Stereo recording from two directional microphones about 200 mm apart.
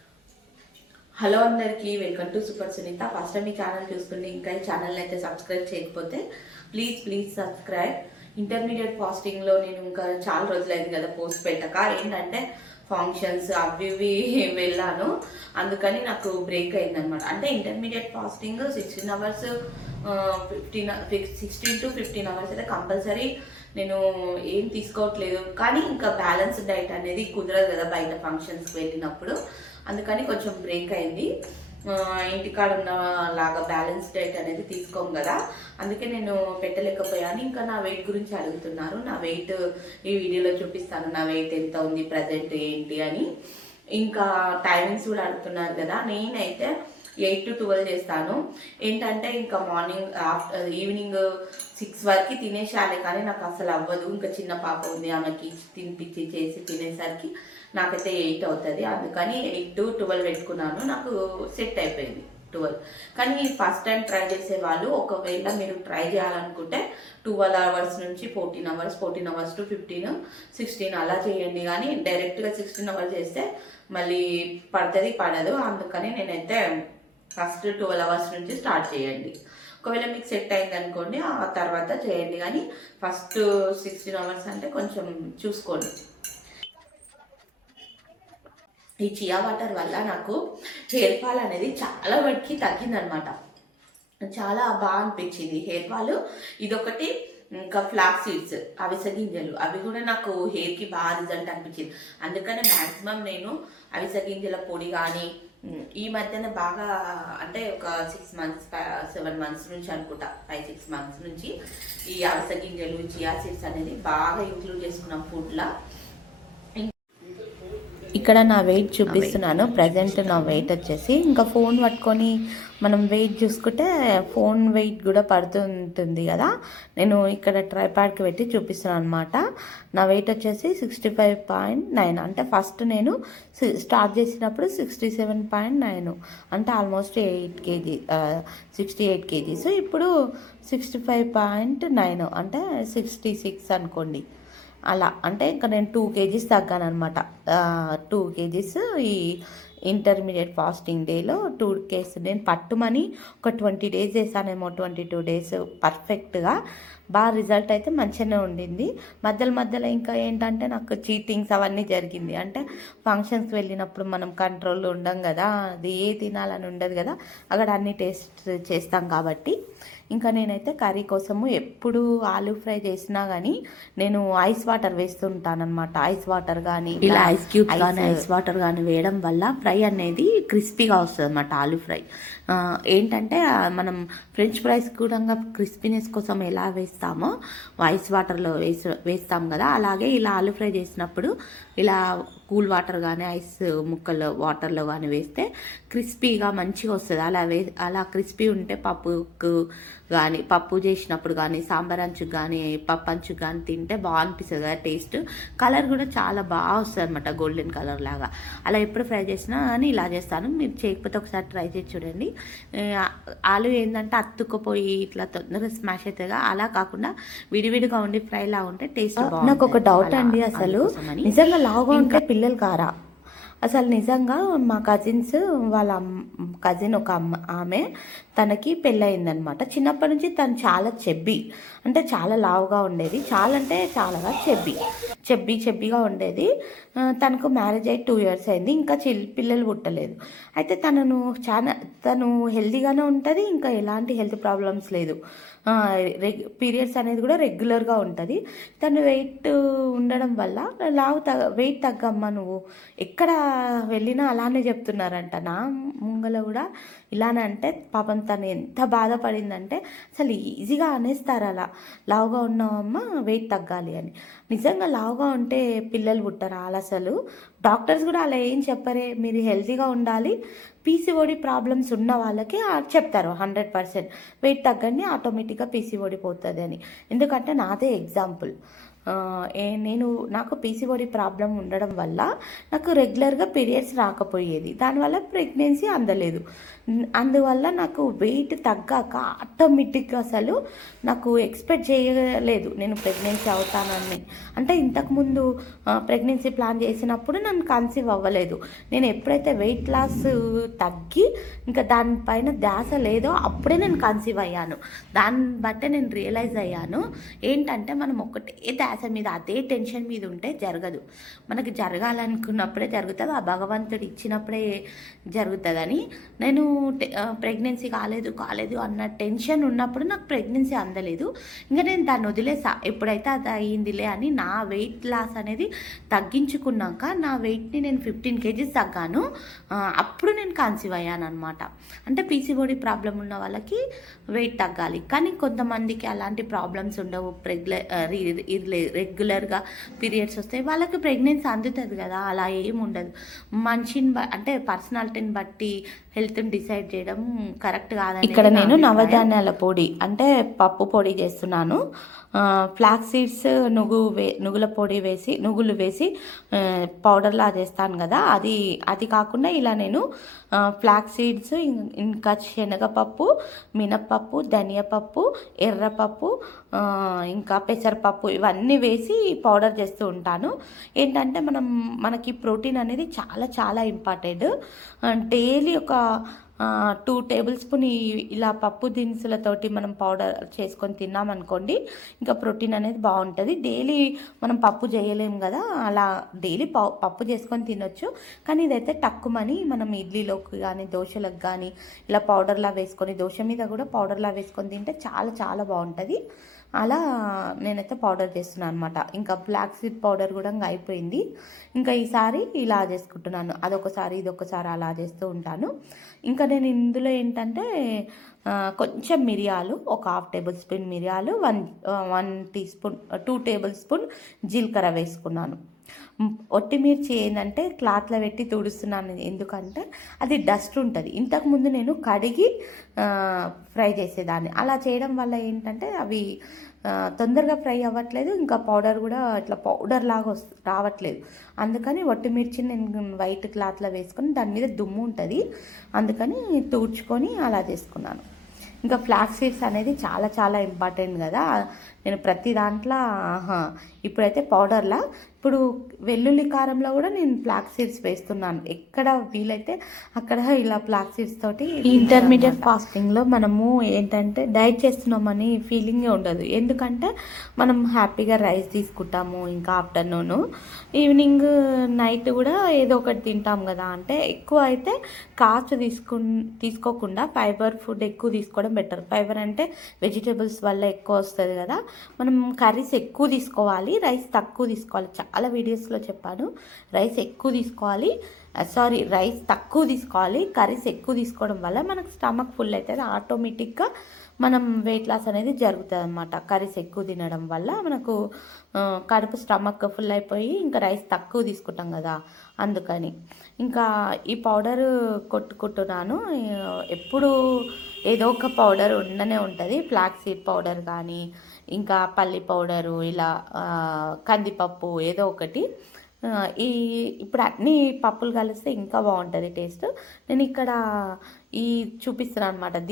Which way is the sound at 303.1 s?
10° left (ahead or behind).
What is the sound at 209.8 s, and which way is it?
A woman's voice, 10° left (ahead or behind).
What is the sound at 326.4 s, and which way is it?
A woman's voice, 5° left (ahead or behind).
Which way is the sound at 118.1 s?
25° left (ahead or behind).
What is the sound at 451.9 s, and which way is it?
A woman's voice, 5° left (ahead or behind).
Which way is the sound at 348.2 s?
15° left (ahead or behind).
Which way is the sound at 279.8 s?
10° left (ahead or behind).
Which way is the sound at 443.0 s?
10° left (ahead or behind).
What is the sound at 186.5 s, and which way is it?
A woman's voice, 15° left (ahead or behind).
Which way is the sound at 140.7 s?
20° left (ahead or behind).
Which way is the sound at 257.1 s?
10° left (ahead or behind).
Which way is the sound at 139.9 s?
20° left (ahead or behind).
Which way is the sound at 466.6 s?
10° left (ahead or behind).